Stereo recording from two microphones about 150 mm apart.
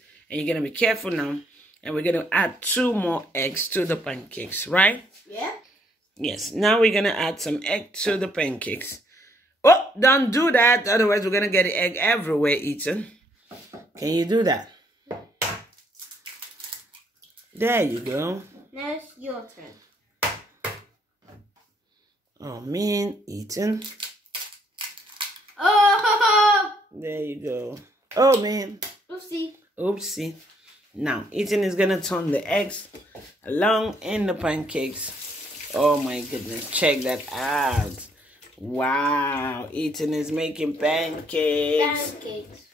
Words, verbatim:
And you're going to be careful now. And we're going to add two more eggs to the pancakes, right? Yeah. Yes. Now we're going to add some egg to the pancakes. Oh, don't do that. Otherwise, we're going to get the egg everywhere, Ethan. Can you do that? There you go. Now it's your turn. Oh, man, Ethan. Oh! There you go. Oh, man. Oopsie. Oopsie. Now, Ethan is going to turn the eggs along in the pancakes. Oh, my goodness. Check that out. Wow. Ethan is making pancakes. Pancakes.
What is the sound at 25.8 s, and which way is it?
Laughter, 5° right (ahead or behind).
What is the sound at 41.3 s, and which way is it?
Female singing, 10° left (ahead or behind).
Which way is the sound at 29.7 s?
5° right (ahead or behind).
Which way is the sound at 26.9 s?
15° right (ahead or behind).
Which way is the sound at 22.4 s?
25° right (ahead or behind).